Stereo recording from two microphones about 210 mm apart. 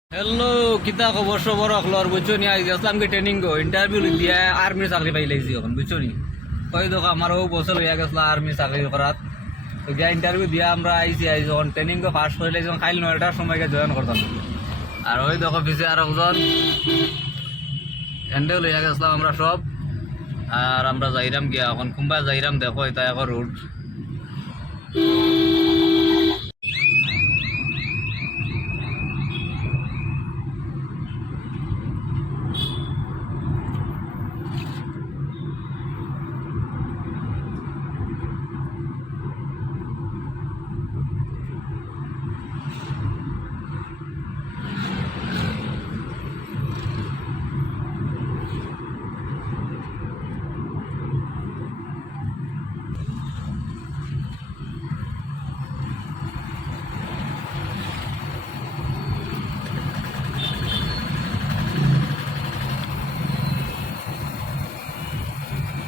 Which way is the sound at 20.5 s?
5° left (ahead or behind).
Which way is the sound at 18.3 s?
15° left (ahead or behind).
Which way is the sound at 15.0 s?
5° left (ahead or behind).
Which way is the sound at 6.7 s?
15° left (ahead or behind).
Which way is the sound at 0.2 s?
Centre (ahead or behind).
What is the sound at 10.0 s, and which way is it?
Speech, 15° left (ahead or behind).